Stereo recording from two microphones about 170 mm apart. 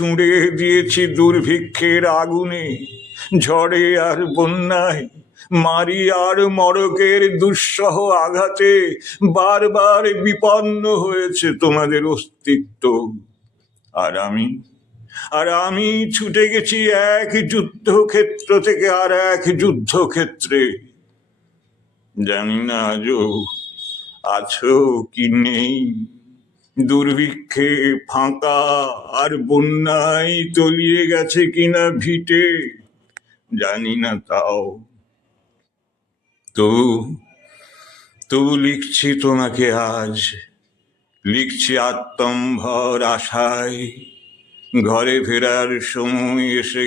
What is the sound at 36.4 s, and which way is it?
Speech, 5° left (ahead or behind).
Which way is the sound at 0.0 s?
10° left (ahead or behind).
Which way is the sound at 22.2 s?
15° left (ahead or behind).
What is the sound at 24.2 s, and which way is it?
Speech, 20° left (ahead or behind).